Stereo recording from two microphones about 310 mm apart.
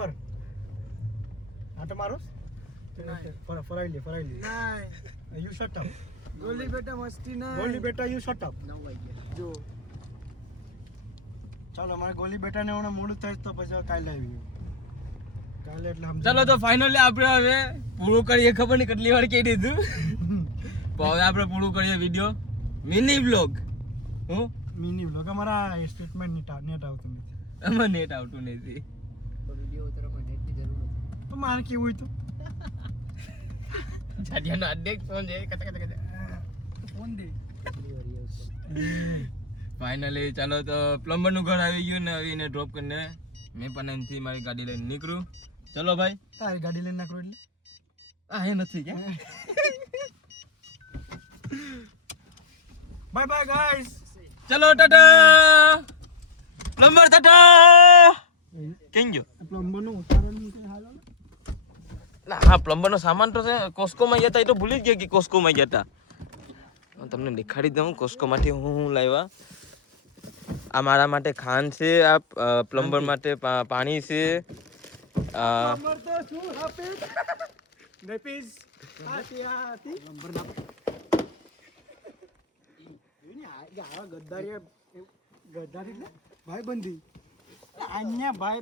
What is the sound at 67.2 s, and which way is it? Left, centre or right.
Speech, left.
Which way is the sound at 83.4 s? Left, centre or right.
Left.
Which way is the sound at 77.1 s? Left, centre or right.
Centre.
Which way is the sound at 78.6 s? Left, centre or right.
Left.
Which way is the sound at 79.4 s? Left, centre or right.
Left.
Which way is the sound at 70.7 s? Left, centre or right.
Centre.